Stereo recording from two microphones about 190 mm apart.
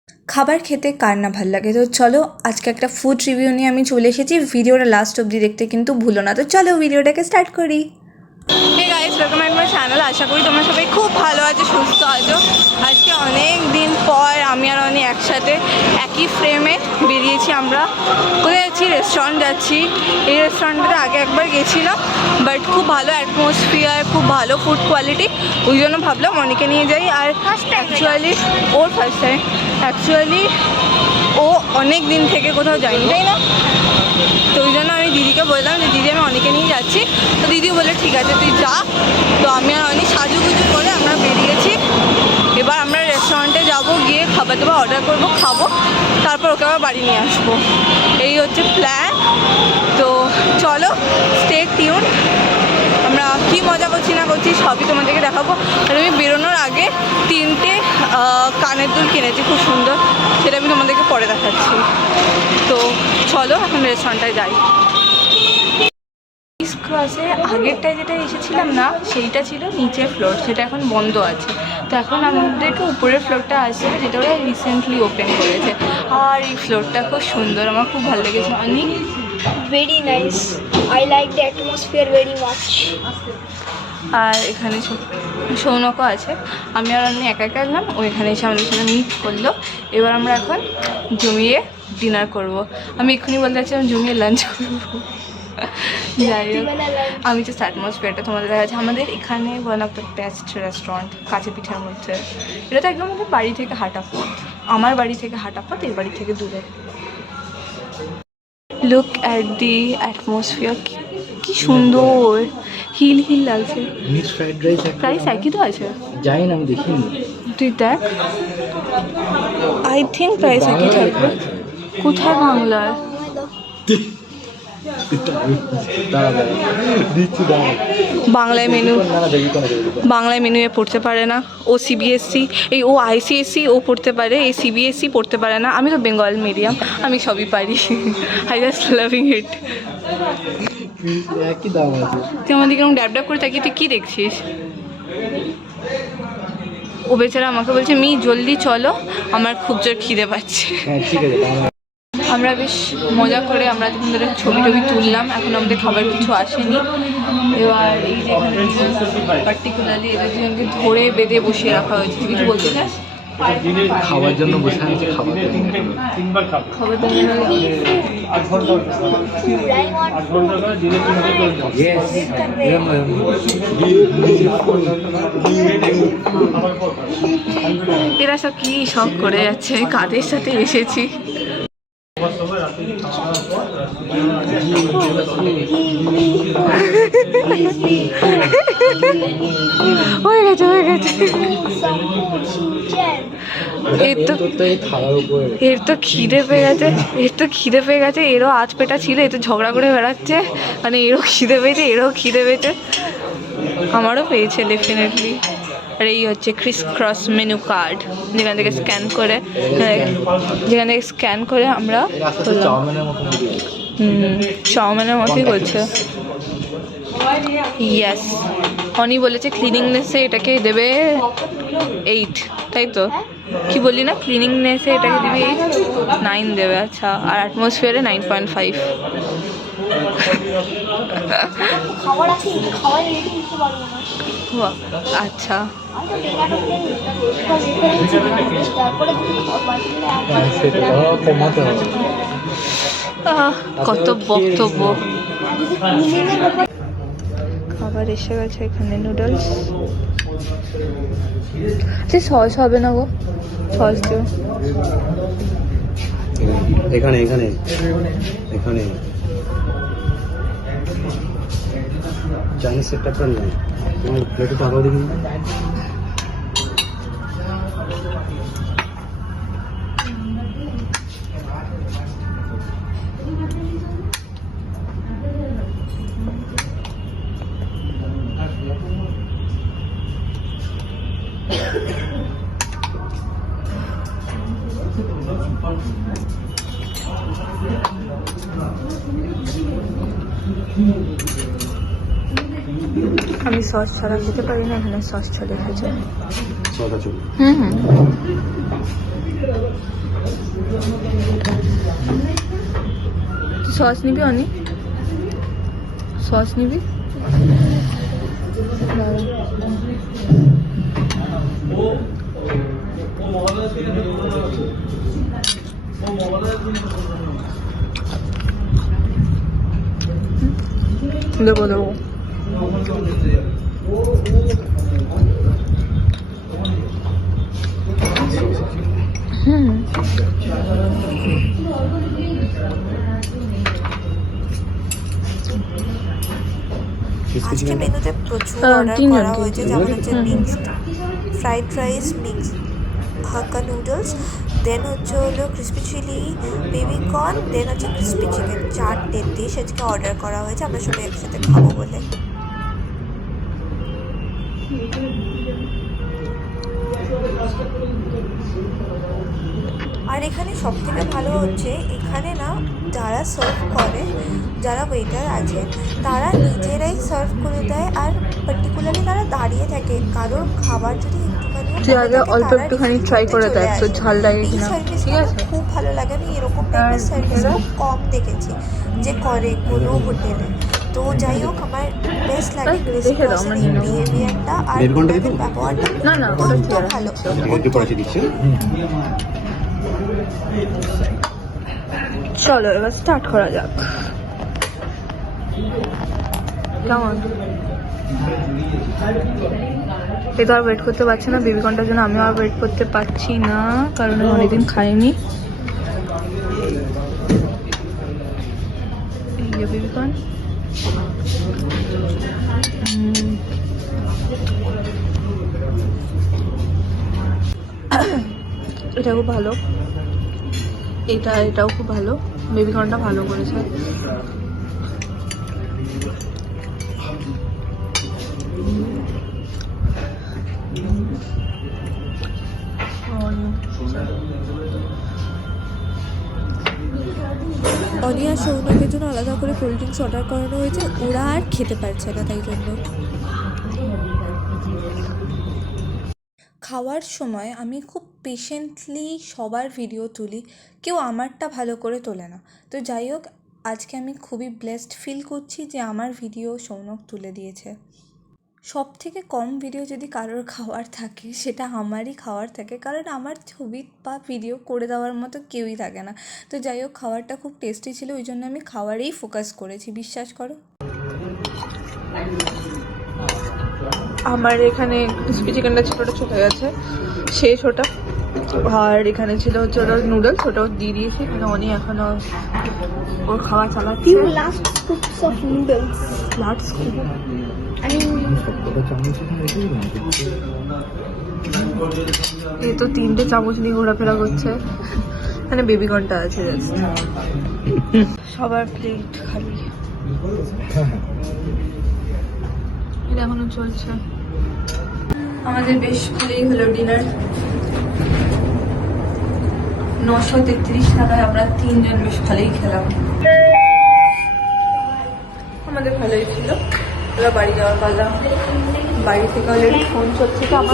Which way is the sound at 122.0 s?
Centre (ahead or behind).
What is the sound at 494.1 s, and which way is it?
Speech, centre (ahead or behind).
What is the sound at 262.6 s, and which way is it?
Speech, centre (ahead or behind).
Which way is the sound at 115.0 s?
5° left (ahead or behind).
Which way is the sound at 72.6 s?
5° left (ahead or behind).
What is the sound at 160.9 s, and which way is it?
Speech, 10° left (ahead or behind).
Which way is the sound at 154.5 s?
15° left (ahead or behind).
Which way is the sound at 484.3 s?
Centre (ahead or behind).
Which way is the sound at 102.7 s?
5° left (ahead or behind).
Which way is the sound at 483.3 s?
10° left (ahead or behind).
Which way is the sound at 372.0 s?
Centre (ahead or behind).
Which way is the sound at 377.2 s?
15° left (ahead or behind).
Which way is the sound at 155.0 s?
Centre (ahead or behind).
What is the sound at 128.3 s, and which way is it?
Speech, 5° left (ahead or behind).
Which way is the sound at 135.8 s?
15° right (ahead or behind).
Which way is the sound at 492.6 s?
15° left (ahead or behind).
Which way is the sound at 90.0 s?
5° left (ahead or behind).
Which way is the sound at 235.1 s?
15° right (ahead or behind).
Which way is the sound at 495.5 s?
15° left (ahead or behind).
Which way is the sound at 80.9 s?
Centre (ahead or behind).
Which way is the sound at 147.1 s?
5° right (ahead or behind).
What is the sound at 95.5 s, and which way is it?
A woman's voice, centre (ahead or behind).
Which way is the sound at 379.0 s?
Centre (ahead or behind).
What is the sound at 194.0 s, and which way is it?
A woman's voice, 15° right (ahead or behind).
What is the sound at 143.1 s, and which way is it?
A woman's voice, centre (ahead or behind).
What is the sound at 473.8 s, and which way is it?
Speech, centre (ahead or behind).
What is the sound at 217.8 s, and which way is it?
A woman's voice, 15° right (ahead or behind).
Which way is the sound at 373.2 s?
Centre (ahead or behind).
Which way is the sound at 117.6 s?
Centre (ahead or behind).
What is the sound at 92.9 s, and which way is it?
Speech, centre (ahead or behind).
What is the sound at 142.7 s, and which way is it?
Speech, 25° left (ahead or behind).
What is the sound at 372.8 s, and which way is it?
A woman's voice, 15° left (ahead or behind).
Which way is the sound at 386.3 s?
Centre (ahead or behind).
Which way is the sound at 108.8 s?
15° right (ahead or behind).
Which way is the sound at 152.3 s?
Centre (ahead or behind).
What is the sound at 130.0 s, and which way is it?
Speech, centre (ahead or behind).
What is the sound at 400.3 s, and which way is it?
Speech, 15° left (ahead or behind).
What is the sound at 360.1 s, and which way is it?
Speech, centre (ahead or behind).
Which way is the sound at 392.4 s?
10° left (ahead or behind).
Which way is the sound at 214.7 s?
15° right (ahead or behind).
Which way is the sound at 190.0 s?
20° right (ahead or behind).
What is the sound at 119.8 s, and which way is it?
A woman's voice, 35° right (ahead or behind).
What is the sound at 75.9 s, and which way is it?
Speech, centre (ahead or behind).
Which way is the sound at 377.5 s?
Centre (ahead or behind).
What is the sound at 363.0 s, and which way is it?
Speech, centre (ahead or behind).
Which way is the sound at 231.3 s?
15° right (ahead or behind).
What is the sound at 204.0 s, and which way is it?
A woman's voice, 10° right (ahead or behind).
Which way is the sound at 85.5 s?
Centre (ahead or behind).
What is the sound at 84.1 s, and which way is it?
Speech, 5° right (ahead or behind).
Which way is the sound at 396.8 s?
10° left (ahead or behind).